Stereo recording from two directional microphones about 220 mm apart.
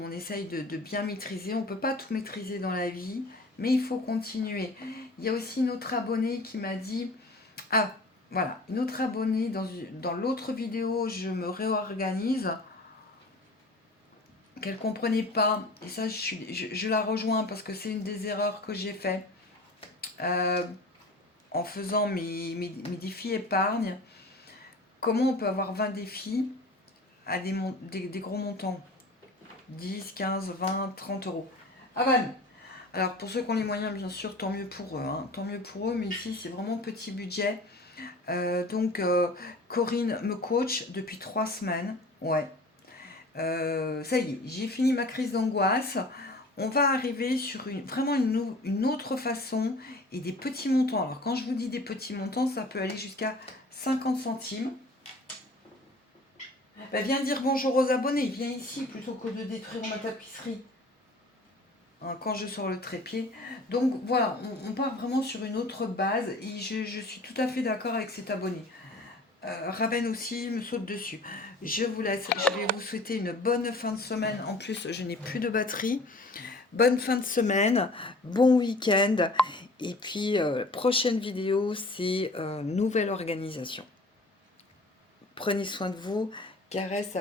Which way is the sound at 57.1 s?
40° left (ahead or behind).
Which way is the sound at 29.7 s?
45° left (ahead or behind).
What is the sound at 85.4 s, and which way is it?
Speech, 20° left (ahead or behind).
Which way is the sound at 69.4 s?
45° left (ahead or behind).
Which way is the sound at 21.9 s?
45° left (ahead or behind).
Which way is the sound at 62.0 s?
45° left (ahead or behind).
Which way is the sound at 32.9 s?
45° left (ahead or behind).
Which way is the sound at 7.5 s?
40° left (ahead or behind).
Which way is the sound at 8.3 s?
45° left (ahead or behind).